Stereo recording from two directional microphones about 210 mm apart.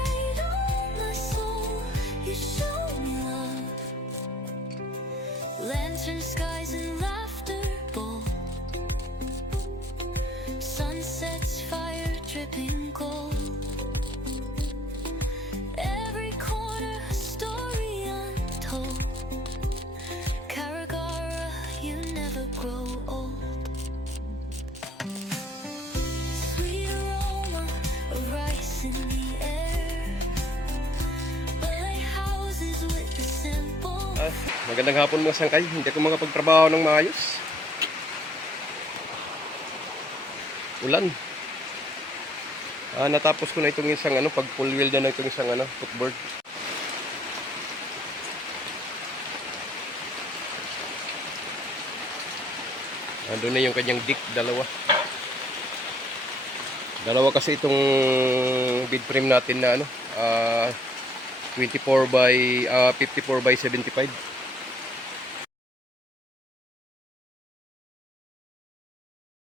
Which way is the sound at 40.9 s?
10° right (ahead or behind).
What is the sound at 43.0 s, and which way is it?
Speech, 15° right (ahead or behind).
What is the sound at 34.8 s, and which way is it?
Speech, 5° right (ahead or behind).